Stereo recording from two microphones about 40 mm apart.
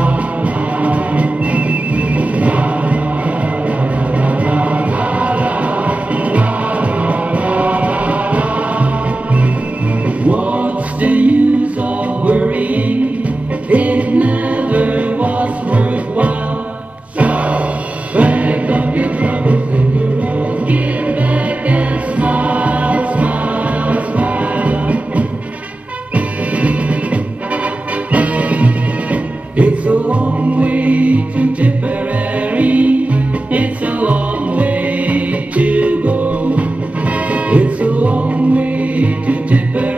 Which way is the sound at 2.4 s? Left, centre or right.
Right.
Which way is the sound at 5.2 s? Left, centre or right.
Right.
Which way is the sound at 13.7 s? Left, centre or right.
Right.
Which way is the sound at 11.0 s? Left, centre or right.
Right.